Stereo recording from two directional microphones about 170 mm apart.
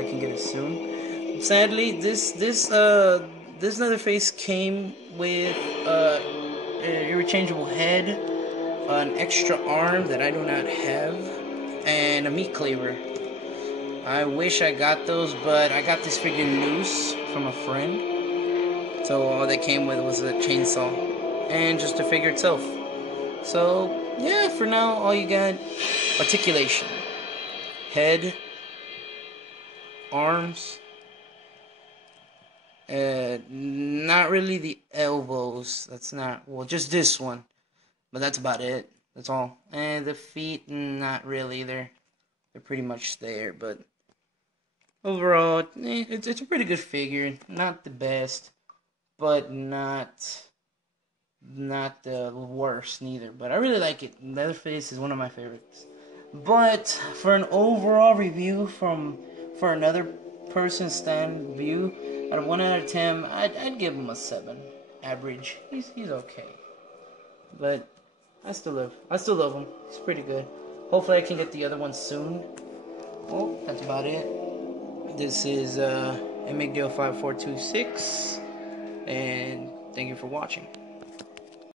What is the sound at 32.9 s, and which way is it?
Speech, 35° right (ahead or behind).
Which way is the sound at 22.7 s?
40° left (ahead or behind).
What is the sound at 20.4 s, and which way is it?
Speech, 35° right (ahead or behind).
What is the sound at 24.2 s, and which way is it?
Speech, 35° right (ahead or behind).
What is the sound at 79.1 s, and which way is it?
Speech, 30° right (ahead or behind).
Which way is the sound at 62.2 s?
45° right (ahead or behind).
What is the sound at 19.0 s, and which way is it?
A man's voice, 35° right (ahead or behind).